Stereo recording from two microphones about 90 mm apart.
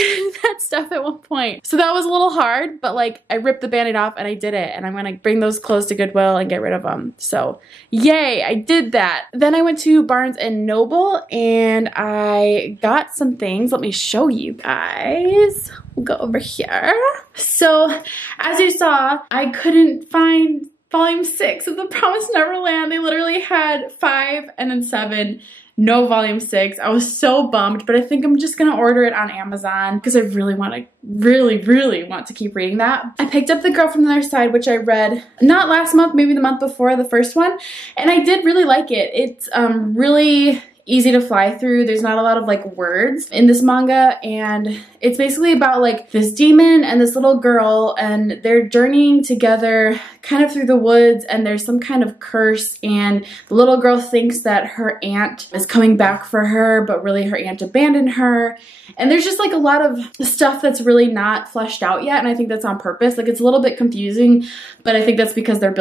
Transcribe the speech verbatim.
that stuff at one point. So that was a little hard, but like I ripped the band-aid off and I did it, and I'm gonna bring those clothes to Goodwill and get rid of them. So yay, I did that. Then I went to Barnes and Noble and I got some things. Let me show you guys. We'll go over here. So as you saw, I couldn't find volume six of The Promised Neverland. They literally had five and then seven. No volume six. I was so bummed, but I think I'm just gonna order it on Amazon because I really want to, really, really want to keep reading that. I picked up The Girl from the Other Side, which I read not last month, maybe the month before, the first one, and I did really like it. It's um, really easy to fly through. There's not a lot of like words in this manga, and it's basically about like this demon and this little girl, and they're journeying together kind of through the woods, and there's some kind of curse, and the little girl thinks that her aunt is coming back for her, but really her aunt abandoned her. And there's just like a lot of stuff that's really not fleshed out yet, and I think that's on purpose. Like it's a little bit confusing, but I think that's because they're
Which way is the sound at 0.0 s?
Centre (ahead or behind).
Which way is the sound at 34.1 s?
15° left (ahead or behind).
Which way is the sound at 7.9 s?
Centre (ahead or behind).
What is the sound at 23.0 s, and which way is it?
A woman's voice, 20° left (ahead or behind).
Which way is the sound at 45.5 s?
Centre (ahead or behind).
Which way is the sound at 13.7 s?
5° left (ahead or behind).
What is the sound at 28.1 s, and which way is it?
Speech, 10° right (ahead or behind).